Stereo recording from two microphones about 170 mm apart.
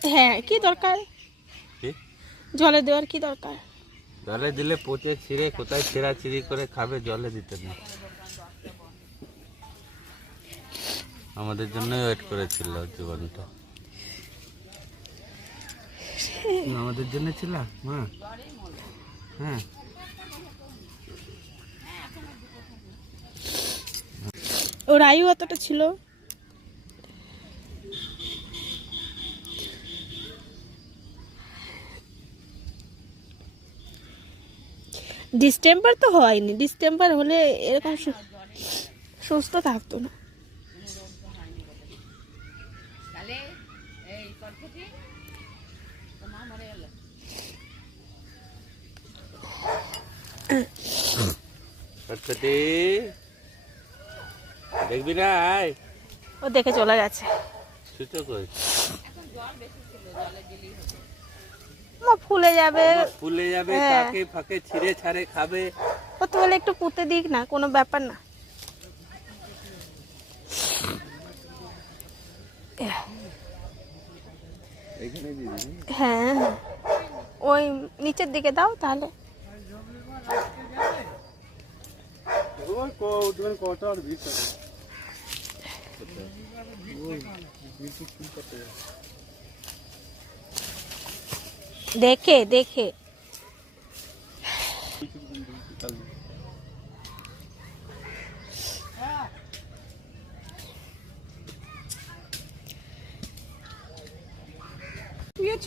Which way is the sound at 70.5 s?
5° left (ahead or behind).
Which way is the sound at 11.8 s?
Centre (ahead or behind).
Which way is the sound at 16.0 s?
50° right (ahead or behind).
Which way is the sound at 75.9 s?
25° right (ahead or behind).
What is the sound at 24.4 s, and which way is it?
Speech, 25° right (ahead or behind).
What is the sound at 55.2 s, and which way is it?
Speech, 10° right (ahead or behind).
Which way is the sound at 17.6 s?
20° right (ahead or behind).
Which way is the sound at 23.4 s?
25° right (ahead or behind).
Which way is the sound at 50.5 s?
45° right (ahead or behind).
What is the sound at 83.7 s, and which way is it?
Speech, 30° left (ahead or behind).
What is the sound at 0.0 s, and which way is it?
Speech, 25° right (ahead or behind).